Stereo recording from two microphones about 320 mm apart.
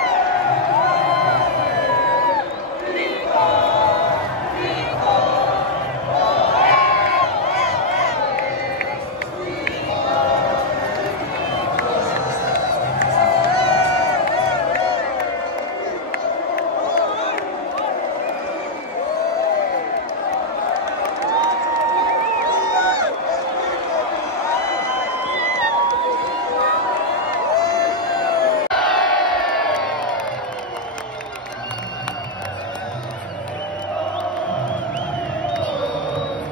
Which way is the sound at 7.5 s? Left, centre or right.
Centre.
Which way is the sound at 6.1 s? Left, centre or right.
Centre.